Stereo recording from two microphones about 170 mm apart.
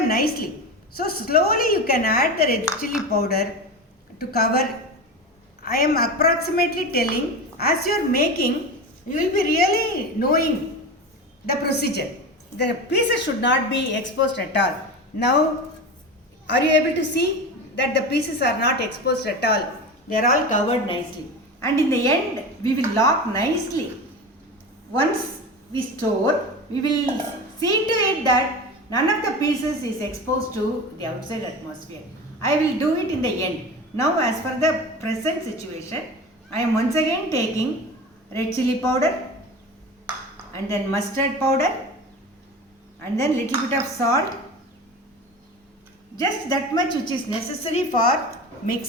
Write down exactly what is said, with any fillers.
nicely. So slowly you can add the red chili powder to cover. I am approximately telling, as you are making, you will be really knowing the procedure. The pieces should not be exposed at all. Now, are you able to see that the pieces are not exposed at all? They are all covered nicely. And in the end, we will lock nicely. Once we store, we will see to it that none of the pieces is exposed to the outside atmosphere. I will do it in the end. Now, as for the present situation, I am once again taking red chili powder and then mustard powder and then little bit of salt. Just that much which is necessary for mixing.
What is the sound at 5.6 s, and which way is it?
A woman's voice, 65° left (ahead or behind).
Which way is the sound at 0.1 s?
65° left (ahead or behind).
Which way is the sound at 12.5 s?
85° left.